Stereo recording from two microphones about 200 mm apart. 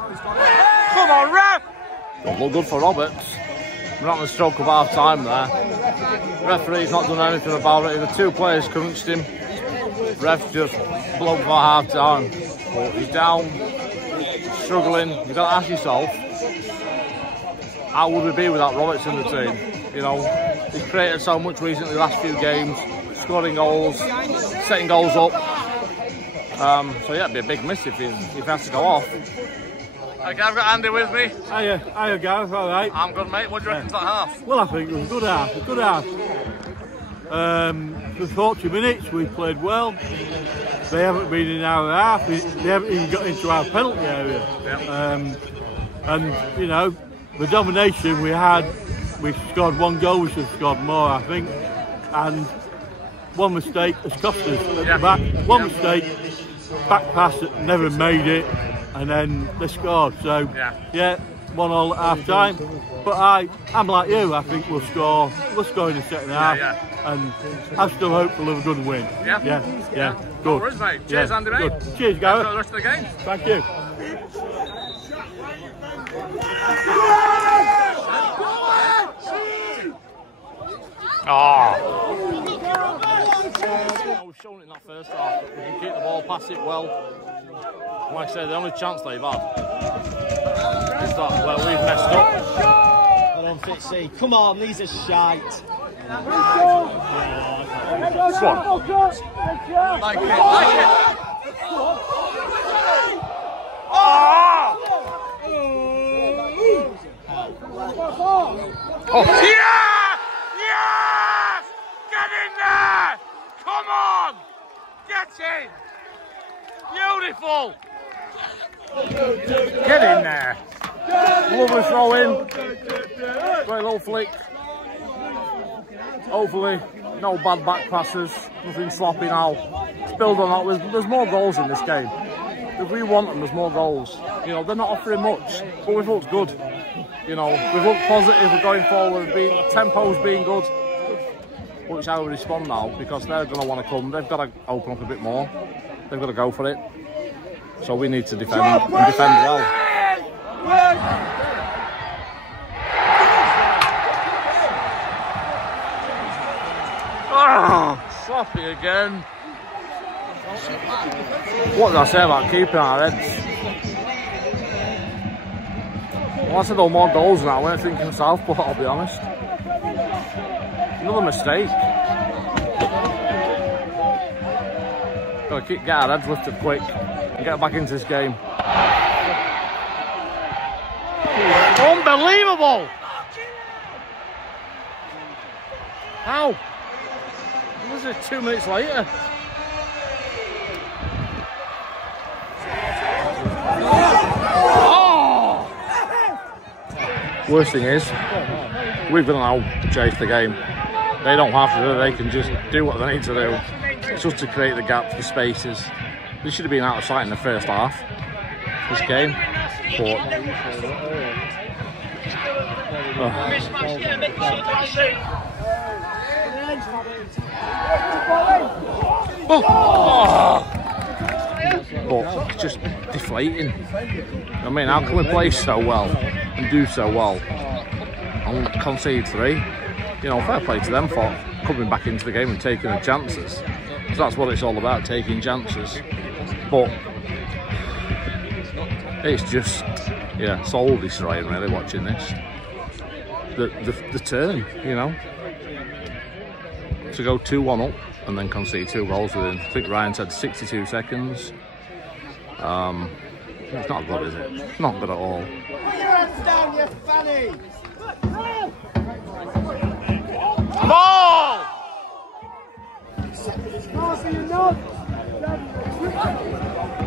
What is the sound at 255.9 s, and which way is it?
Speech, 40° left (ahead or behind).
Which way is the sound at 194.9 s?
30° right (ahead or behind).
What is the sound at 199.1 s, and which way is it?
Speech, 5° left (ahead or behind).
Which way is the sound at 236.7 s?
5° right (ahead or behind).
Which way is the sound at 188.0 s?
5° left (ahead or behind).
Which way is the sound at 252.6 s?
Centre (ahead or behind).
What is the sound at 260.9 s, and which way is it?
Speech, centre (ahead or behind).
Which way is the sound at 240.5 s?
5° right (ahead or behind).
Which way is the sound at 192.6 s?
Centre (ahead or behind).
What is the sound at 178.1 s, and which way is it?
Speech, 10° left (ahead or behind).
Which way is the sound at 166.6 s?
10° left (ahead or behind).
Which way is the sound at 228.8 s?
5° right (ahead or behind).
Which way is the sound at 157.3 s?
5° right (ahead or behind).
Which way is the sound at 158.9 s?
5° right (ahead or behind).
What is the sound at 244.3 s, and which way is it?
Speech, 10° left (ahead or behind).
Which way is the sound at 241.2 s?
10° left (ahead or behind).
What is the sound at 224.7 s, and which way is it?
Speech, centre (ahead or behind).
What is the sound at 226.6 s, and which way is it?
Speech, centre (ahead or behind).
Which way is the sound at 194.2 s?
Centre (ahead or behind).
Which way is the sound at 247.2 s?
Centre (ahead or behind).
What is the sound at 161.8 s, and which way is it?
Speech, 10° left (ahead or behind).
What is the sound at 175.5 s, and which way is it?
Speech, 10° left (ahead or behind).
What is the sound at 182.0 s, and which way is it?
Speech, 5° left (ahead or behind).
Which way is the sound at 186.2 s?
5° left (ahead or behind).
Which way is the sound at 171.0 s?
10° left (ahead or behind).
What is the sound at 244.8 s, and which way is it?
Speech, 5° left (ahead or behind).